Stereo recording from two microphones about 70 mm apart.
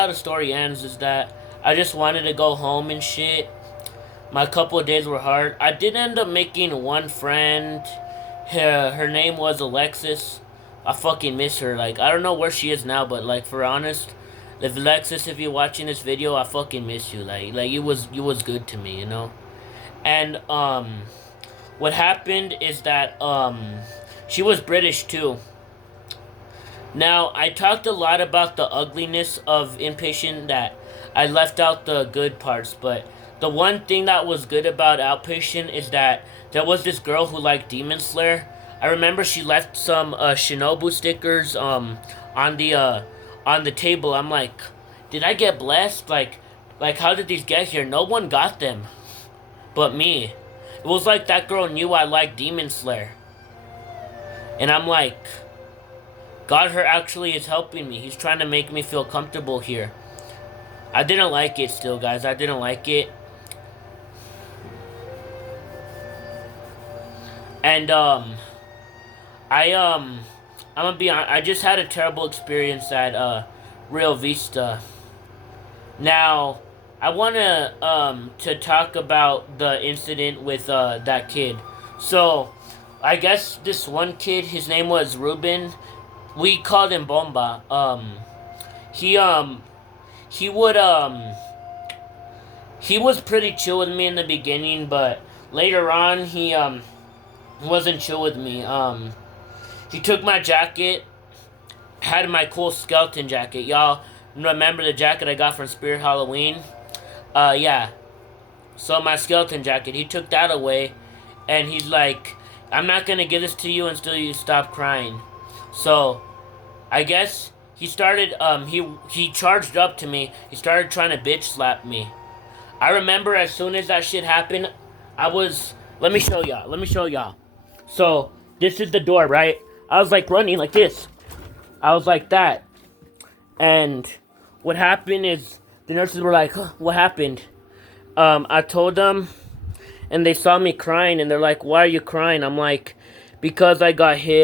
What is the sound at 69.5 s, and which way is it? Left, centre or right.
A man's voice, left.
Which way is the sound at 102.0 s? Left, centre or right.
Left.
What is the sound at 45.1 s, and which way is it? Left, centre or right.
A man's voice, left.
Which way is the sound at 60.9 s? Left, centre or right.
Left.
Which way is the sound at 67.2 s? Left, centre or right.
Left.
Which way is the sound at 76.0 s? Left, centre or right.
Left.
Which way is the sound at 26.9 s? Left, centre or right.
Left.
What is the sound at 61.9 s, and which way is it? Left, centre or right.
A man's voice, left.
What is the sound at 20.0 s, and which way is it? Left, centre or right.
A man's voice, left.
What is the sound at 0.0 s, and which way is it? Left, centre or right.
A man's voice, left.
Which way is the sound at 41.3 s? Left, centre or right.
Left.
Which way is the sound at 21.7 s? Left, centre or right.
Left.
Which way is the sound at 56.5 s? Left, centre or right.
Left.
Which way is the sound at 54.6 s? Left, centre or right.
Left.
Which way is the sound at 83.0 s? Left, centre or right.
Left.